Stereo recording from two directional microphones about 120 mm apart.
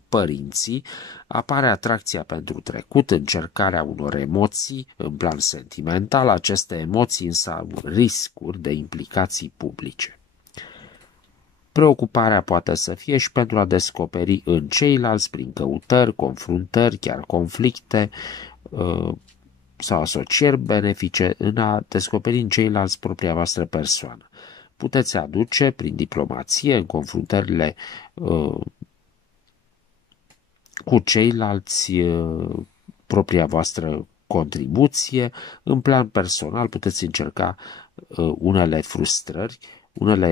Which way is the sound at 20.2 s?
30° left (ahead or behind).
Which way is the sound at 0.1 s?
30° left (ahead or behind).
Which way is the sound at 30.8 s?
35° left (ahead or behind).